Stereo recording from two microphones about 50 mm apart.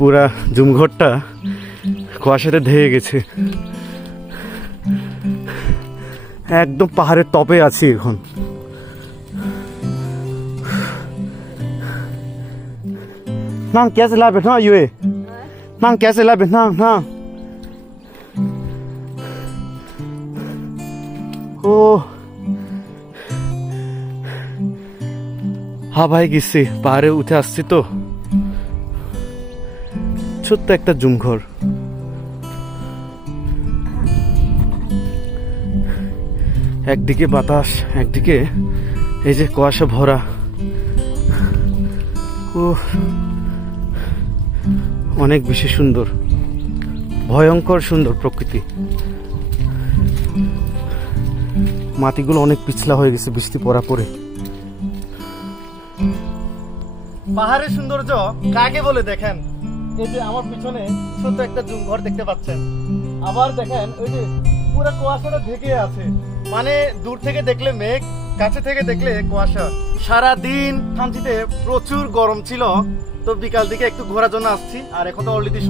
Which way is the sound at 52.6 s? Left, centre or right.
Left.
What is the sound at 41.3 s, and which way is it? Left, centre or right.
Music, left.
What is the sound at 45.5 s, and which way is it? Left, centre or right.
Speech, left.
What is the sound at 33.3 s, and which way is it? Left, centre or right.
Music, centre.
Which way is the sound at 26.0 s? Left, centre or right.
Left.